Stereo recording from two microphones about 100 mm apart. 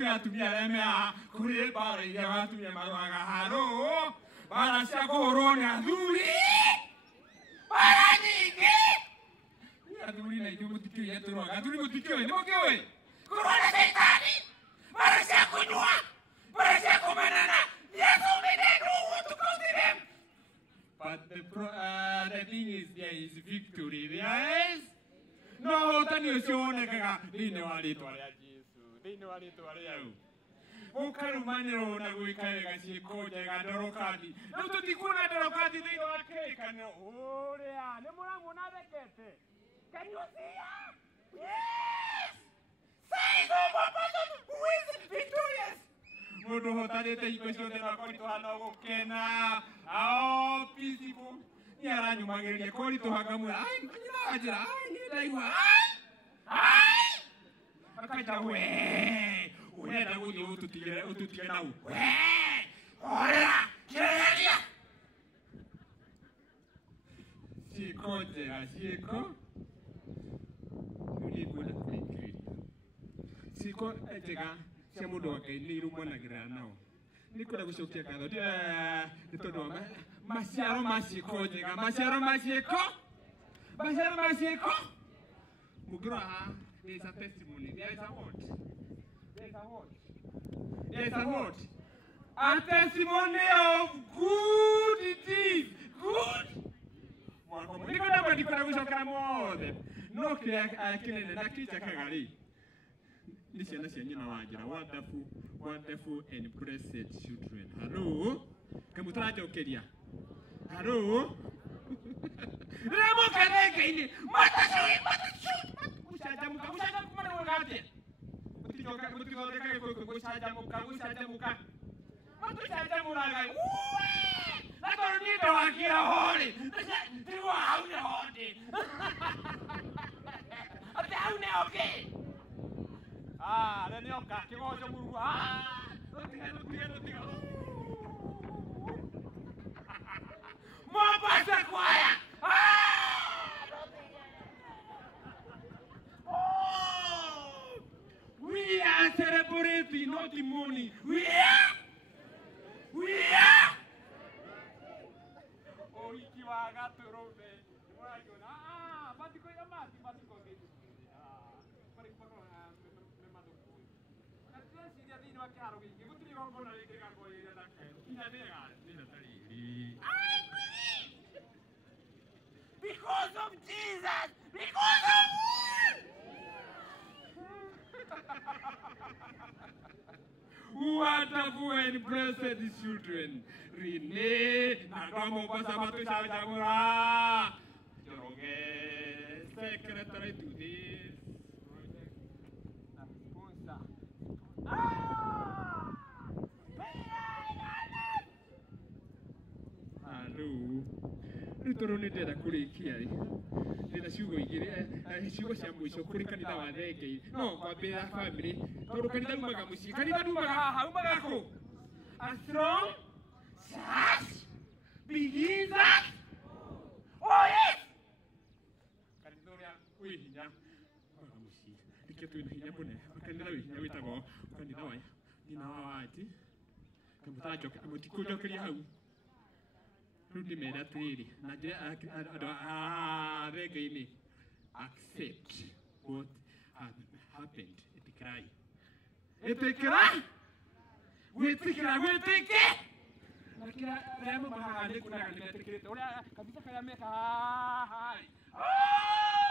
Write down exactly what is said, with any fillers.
tu ya mea kuri para ya tu ya maruanga haro para sia corona duri para niki ya duri na itu butikyo ya tu roga duri butikyo ni mo kyo eh corona setani para sia kunua para sia komanana ya tu menegro tu kondirem but the pro, uh, the thing is there is victory there is no tani usione kaka dine wali tu ya Yesu dine wali tu ya Ukaru manero na guikaega sikoja ga dorokati. Na tutikuna dorokati dino akeka no. Orea, ne murango na dekete. Can you see her? Yes! Say so papa who is victorious. Mudo hotare te ikoisho de na kori to hana gokena. Ao peaceful. Yara nyu magere kori to hagamu. Ai, manyira ajira. Ai, ni daiwa. Ai! Ai! Akaita we. Ué, da uni utu tigre, utu tigre na u. Ué! Olha! Queria! Chico, tera, Chico. Uni gula tigre. Chico, etega, siamo doke ni rumona grana. Ni kola go shokia kado. Eh, to do ma. Masiaro masiko tega, masiaro masiko. Masiaro masiko. Mugra, there is a testimony. There is a word. There's a what? There's a what? A testimony of good deeds. Good. Niko na badi kuna kusho kamo. No kile akile na kicha kagari. Nisi na siya nyina wajira. Wonderful, wonderful and blessed children. Hello. Kamutaraja ukeria. Hello. Ramo kareke ini. Mata shui, mata shui. Ushaja muka, ushaja muka mana wakati. Joka betul kalau mereka ikut ikut saja muka, ikut saja muka, ikut saja mulaga. Wah, nak orang ni doa kira hori, doa awalnya hori. Apa awalnya oke? Ah, ada ni oka, kita orang jemuru. Ah, tinggal tinggal tinggal. Mau pasang kuaya. Ah. We are celebrating, not the money. We are. We are. Oh, iki wa gaturo be. Ah, bati ko yamati, bati ko ke. Ah, pari paro me mando ko. Atla si dia dino chiaro che che tutti con con le che con le da che. Ina nega, ina tari. Because of Jesus, because of wonderful and blessed children. Rene, nagamo pasabatu sa jamura. Joronge, secretary to this project. Sponsor. Ah! Hello. Ritorno te da kuri kiai. Nina shugo igire, shugo siamo iso kuri kanida wa deke. No, kwa bela family. Toro kanida umaga musi, kanida umaga ha, umaga ko. A strong church begins at. Oh yes. Kanida ya, ui hinya. Umaga musi. Diketu hinya pune. Kanida ui, ya wita go. Kanida wa. Nina wa ati. Kamuta joka, amotiko joka ya hau. Rudy made a theory. Accept what had happened at the cry. At the cry? Wait, the cry, wait, the cry! Remo Mahane, Kuna, and the Creator. Kabisa Kayameka.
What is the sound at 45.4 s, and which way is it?
Neigh, 20° right (ahead or behind).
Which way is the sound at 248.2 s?
15° right (ahead or behind).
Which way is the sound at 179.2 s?
10° right (ahead or behind).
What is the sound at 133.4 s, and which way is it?
Speech, centre (ahead or behind).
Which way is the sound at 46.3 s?
15° right (ahead or behind).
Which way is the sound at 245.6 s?
5° left (ahead or behind).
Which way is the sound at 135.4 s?
10° right (ahead or behind).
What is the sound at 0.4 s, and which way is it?
Speech, 15° right (ahead or behind).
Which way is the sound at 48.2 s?
Centre (ahead or behind).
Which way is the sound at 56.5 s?
15° right (ahead or behind).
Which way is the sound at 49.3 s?
15° right (ahead or behind).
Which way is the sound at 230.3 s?
15° right (ahead or behind).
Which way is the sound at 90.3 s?
15° right (ahead or behind).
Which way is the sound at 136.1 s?
10° right (ahead or behind).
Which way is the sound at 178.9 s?
Centre (ahead or behind).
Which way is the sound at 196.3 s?
20° right (ahead or behind).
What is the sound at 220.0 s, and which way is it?
Speech, centre (ahead or behind).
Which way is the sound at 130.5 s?
Centre (ahead or behind).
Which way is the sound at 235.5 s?
15° right (ahead or behind).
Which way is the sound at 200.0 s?
15° right (ahead or behind).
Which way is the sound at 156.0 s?
5° right (ahead or behind).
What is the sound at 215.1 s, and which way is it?
A man's voice, 15° right (ahead or behind).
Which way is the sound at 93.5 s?
15° right (ahead or behind).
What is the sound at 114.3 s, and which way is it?
Speech, 10° right (ahead or behind).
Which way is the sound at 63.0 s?
10° right (ahead or behind).